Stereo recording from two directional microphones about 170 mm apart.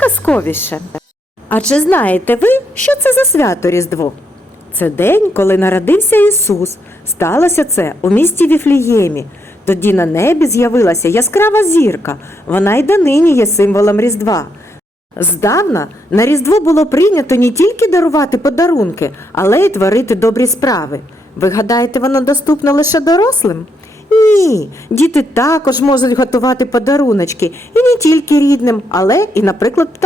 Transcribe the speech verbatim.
казковіше. А чи знаєте ви, що це за свято Різдво? Це день, коли народився Ісус. Сталося це у місті Віфліємі. Тоді на небі з'явилася яскрава зірка. Вона й донині є символом Різдва. Здавна на Різдво було прийнято не тільки дарувати подарунки, але й творити добрі справи. Ви гадаєте, воно доступно лише дорослим? Ні, діти також можуть готувати подаруночки. І не тільки рідним, але і, наприклад,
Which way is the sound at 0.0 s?
10° left (ahead or behind).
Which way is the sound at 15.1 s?
15° left (ahead or behind).